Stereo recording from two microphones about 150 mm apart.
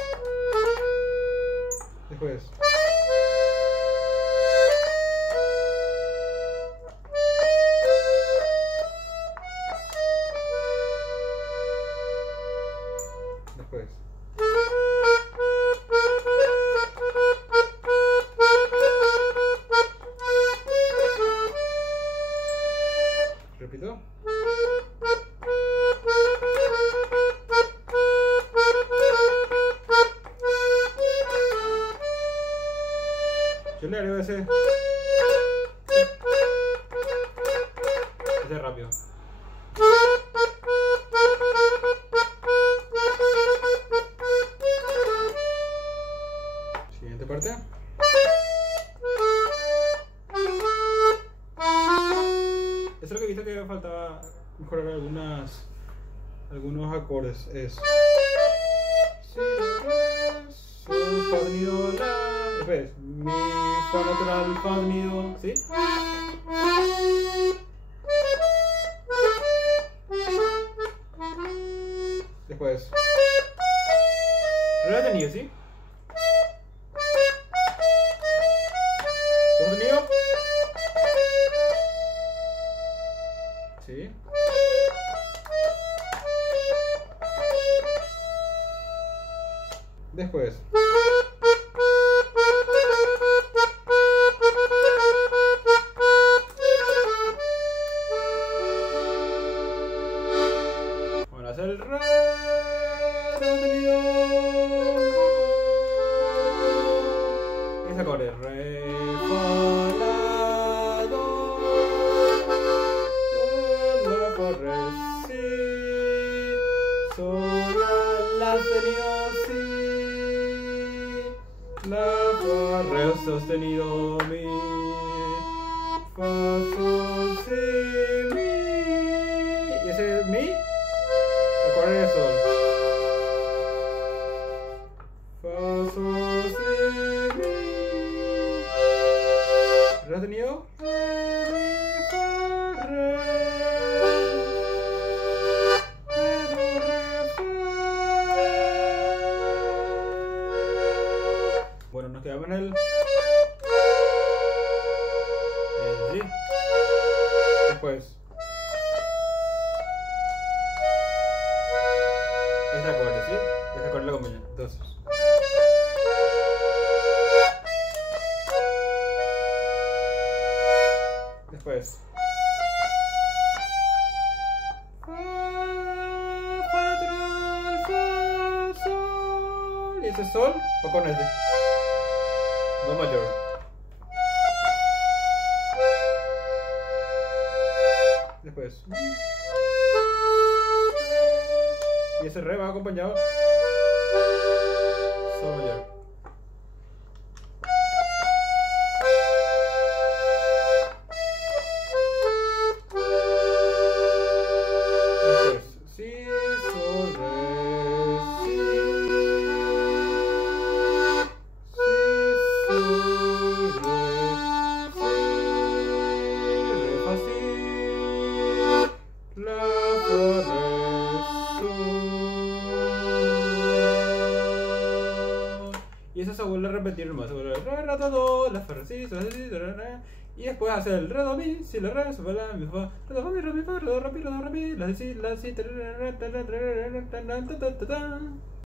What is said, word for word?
Después. Después. Repito. Yo le agrego ese. Ese rápido. Siguiente parte. Eso es lo que he visto que me faltaba mejorar algunas, algunos acordes. Es si, re, sol, fa sostenido, la. Después mi, fa natural, fa sostenido, ¿sí? Después re sostenido, ¿sí? Sostenido. ¿Sí? Después vamos a hacer el re sostenido. Ese acorde re, fa, la, do, do, la, fa, re, si, sol, la, la sostenido, si, la, fa, re sostenido, mi, fa, sol, si, mi. Y ese es mi acorde de sol. Fa, sol, si, mi. Re sostenido. Re, mi, fa, re. Re, do, re, fa. Bueno, nos quedamos en el. El si. Después. Ese acorde, ¿sí? Ese acorde lo acompaña. Entonces. Después. Fa, fa natural, fa, sol. Y ese sol va con este. Do mayor. Después. Y ese re va acompañado sol mayor. Después si, sol, re, si, si, sol, re, si, re, fa, si, la, fa, re, sol. Y eso se vuelve a repetir nomás, se vuelve re, re, do, la, fa, re, si, sol, re, si, re, re. Y después hacer el re, do, mi, si, la, re, sol, la, mi, fa, re, do, mi, re, mi, fa, re, do, re, mi, re, do, re, mi, la, si, la, si,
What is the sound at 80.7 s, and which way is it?
Accordion, 5° left (ahead or behind).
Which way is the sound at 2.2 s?
Centre (ahead or behind).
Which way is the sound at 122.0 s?
5° left (ahead or behind).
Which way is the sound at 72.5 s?
5° left (ahead or behind).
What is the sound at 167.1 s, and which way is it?
Accordion, centre (ahead or behind).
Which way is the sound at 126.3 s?
25° left (ahead or behind).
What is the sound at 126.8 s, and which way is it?
Music, 5° left (ahead or behind).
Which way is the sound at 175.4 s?
10° left (ahead or behind).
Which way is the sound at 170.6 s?
5° left (ahead or behind).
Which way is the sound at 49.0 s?
Centre (ahead or behind).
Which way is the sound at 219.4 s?
10° left (ahead or behind).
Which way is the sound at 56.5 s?
5° left (ahead or behind).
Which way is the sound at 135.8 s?
5° left (ahead or behind).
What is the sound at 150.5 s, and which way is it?
Accordion, 5° left (ahead or behind).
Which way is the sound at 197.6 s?
Centre (ahead or behind).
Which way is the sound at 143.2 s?
10° left (ahead or behind).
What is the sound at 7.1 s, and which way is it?
Accordion, centre (ahead or behind).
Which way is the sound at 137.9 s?
10° left (ahead or behind).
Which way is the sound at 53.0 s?
5° left (ahead or behind).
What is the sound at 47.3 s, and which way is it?
Mouse, 5° left (ahead or behind).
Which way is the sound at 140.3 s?
10° left (ahead or behind).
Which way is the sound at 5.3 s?
Centre (ahead or behind).